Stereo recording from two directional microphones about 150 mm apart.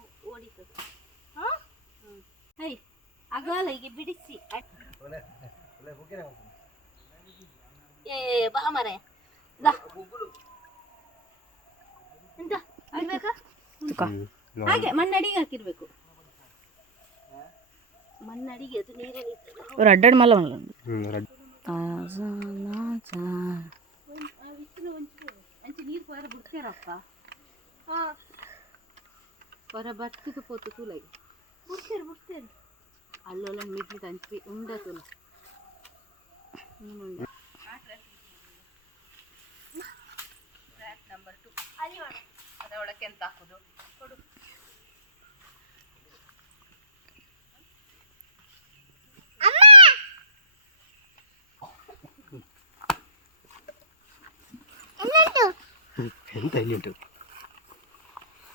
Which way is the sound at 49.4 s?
40° right (ahead or behind).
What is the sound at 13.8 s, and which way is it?
A woman's voice, 15° right (ahead or behind).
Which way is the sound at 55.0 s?
25° right (ahead or behind).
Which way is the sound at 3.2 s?
10° left (ahead or behind).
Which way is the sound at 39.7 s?
90° right.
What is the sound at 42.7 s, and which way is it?
Sizzle, centre (ahead or behind).